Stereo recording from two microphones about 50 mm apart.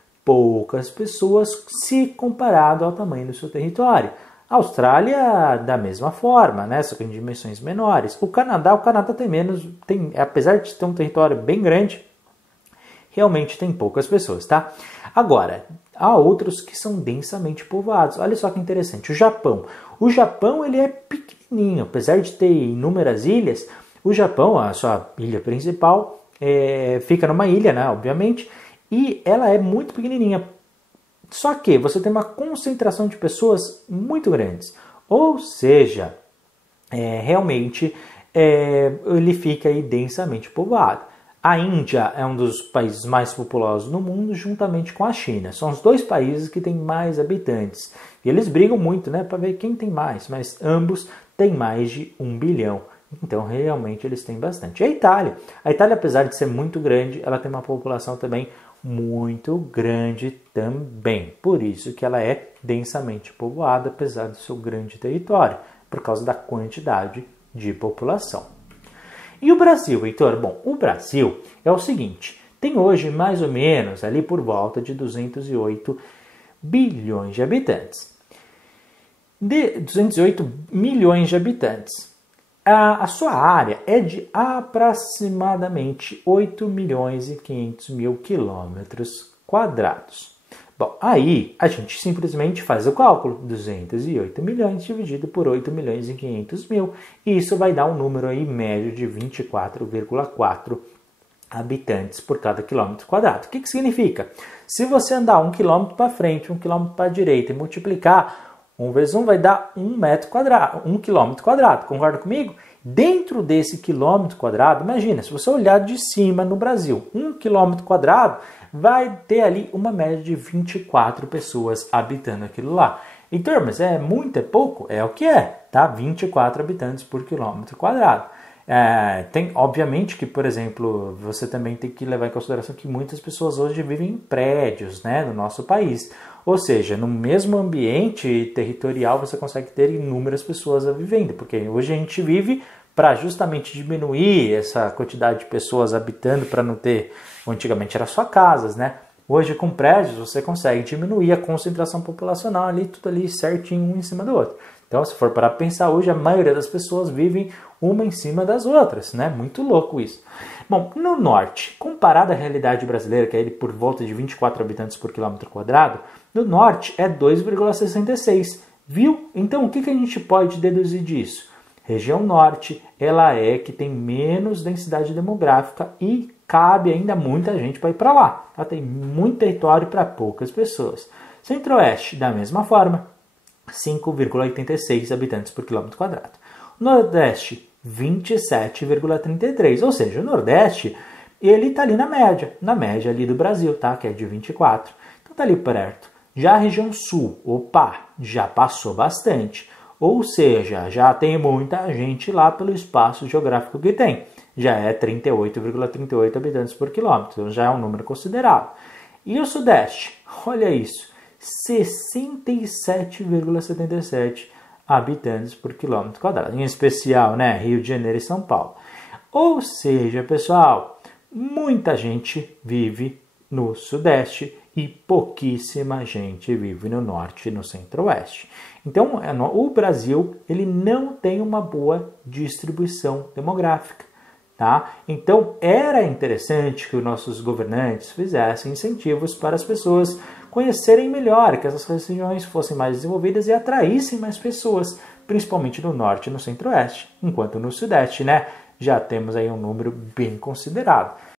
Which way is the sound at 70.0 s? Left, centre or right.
Left.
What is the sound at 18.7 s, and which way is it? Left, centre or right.
Speech, centre.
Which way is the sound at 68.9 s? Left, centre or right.
Centre.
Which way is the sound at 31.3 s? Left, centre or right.
Centre.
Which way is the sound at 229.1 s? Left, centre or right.
Left.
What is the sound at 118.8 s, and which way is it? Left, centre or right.
Speech, centre.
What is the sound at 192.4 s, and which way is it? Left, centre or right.
Speech, left.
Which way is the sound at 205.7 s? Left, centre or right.
Left.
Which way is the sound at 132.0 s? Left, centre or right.
Left.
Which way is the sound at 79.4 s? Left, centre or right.
Centre.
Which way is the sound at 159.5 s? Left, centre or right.
Left.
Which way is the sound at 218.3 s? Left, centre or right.
Left.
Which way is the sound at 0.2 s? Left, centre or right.
Left.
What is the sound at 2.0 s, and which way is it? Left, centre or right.
Speech, left.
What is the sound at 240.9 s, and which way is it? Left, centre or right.
Speech, left.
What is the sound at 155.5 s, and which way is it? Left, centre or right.
Speech, centre.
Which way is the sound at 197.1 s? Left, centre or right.
Left.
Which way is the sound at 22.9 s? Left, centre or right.
Left.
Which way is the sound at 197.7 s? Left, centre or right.
Centre.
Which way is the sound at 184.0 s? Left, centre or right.
Centre.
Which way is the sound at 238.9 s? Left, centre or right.
Centre.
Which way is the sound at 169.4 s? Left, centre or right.
Centre.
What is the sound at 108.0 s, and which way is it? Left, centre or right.
Speech, centre.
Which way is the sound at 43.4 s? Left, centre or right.
Centre.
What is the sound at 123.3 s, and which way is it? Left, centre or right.
Speech, left.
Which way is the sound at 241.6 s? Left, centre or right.
Centre.